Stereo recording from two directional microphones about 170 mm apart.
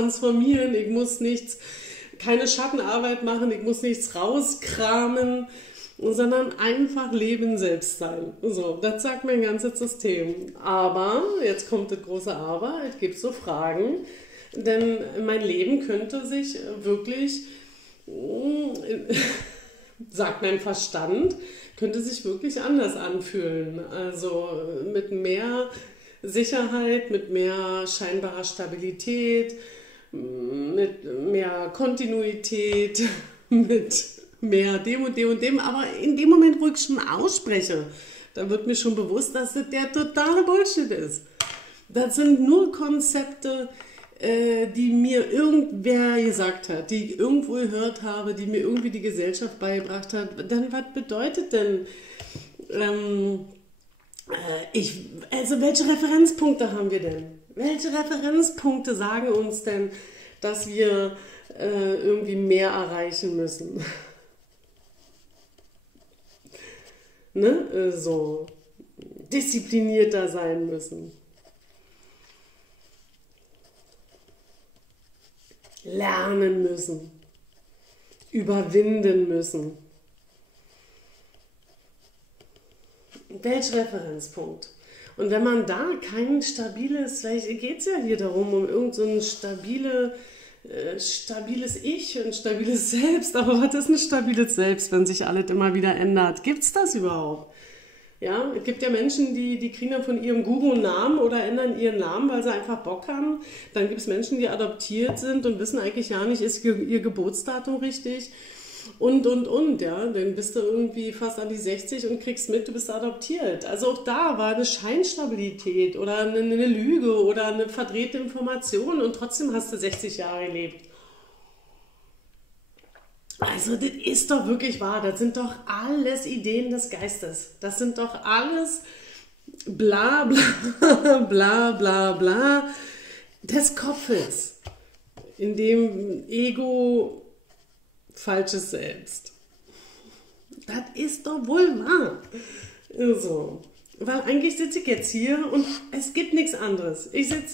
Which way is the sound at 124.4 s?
20° right (ahead or behind).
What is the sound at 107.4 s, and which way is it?
A woman's voice, 40° right (ahead or behind).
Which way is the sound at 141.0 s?
30° right (ahead or behind).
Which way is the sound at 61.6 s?
20° right (ahead or behind).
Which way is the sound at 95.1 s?
40° right (ahead or behind).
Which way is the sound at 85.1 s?
20° right (ahead or behind).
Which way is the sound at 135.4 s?
25° right (ahead or behind).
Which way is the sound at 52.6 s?
30° right (ahead or behind).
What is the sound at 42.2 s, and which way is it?
Speech, 30° right (ahead or behind).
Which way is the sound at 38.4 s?
30° right (ahead or behind).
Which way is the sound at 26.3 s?
30° right (ahead or behind).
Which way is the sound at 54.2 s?
30° right (ahead or behind).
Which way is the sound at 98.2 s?
25° right (ahead or behind).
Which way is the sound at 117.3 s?
25° right (ahead or behind).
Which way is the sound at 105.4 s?
35° right (ahead or behind).